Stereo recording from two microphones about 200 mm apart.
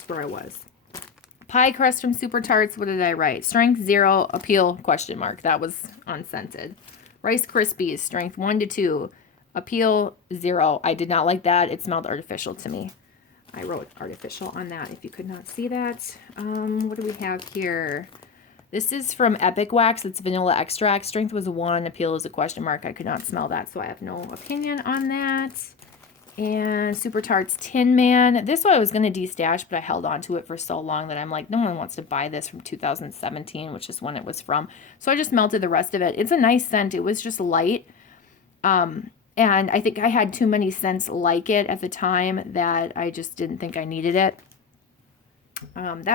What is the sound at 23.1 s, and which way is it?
A woman's voice, 45° left (ahead or behind).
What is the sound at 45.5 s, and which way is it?
Speech, 45° left (ahead or behind).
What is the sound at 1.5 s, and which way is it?
Speech, 35° left (ahead or behind).